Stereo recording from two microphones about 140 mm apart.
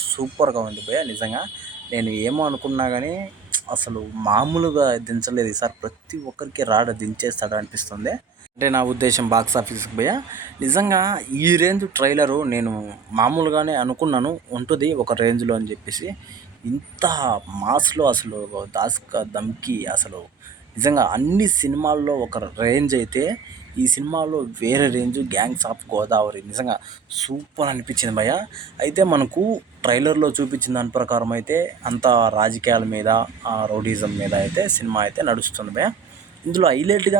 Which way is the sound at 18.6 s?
25° right (ahead or behind).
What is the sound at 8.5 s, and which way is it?
Speech, 20° right (ahead or behind).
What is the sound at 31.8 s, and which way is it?
Speech, 40° right (ahead or behind).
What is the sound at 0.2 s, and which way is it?
Speech, 40° right (ahead or behind).